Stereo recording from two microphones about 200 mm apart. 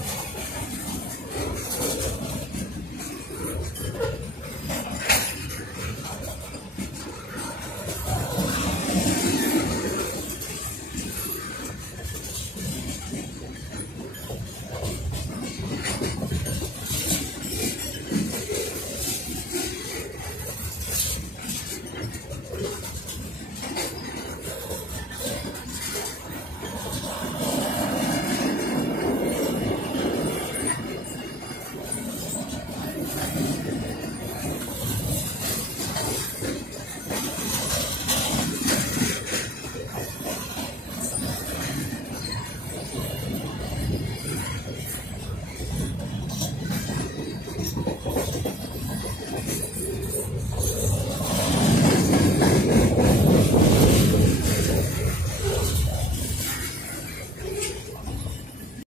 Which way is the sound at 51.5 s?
40° left (ahead or behind).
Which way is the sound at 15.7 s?
55° left (ahead or behind).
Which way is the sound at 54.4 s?
50° left (ahead or behind).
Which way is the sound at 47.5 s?
50° left (ahead or behind).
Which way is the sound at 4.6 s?
45° left (ahead or behind).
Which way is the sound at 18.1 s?
55° left (ahead or behind).